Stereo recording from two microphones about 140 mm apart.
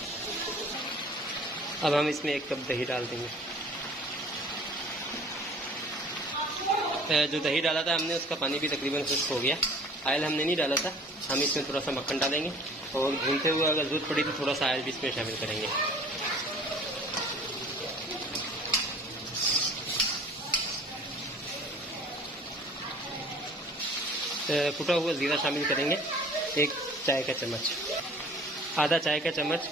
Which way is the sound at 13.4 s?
20° left (ahead or behind).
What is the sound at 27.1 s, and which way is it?
Speech, 5° left (ahead or behind).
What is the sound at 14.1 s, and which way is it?
A man's voice, centre (ahead or behind).